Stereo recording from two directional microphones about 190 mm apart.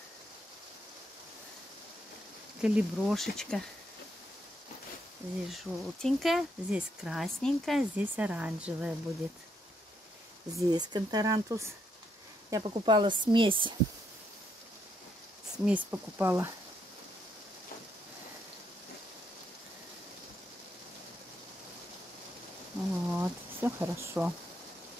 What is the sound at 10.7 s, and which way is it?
Speech, 20° right (ahead or behind).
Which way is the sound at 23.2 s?
10° right (ahead or behind).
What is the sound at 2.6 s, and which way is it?
Speech, centre (ahead or behind).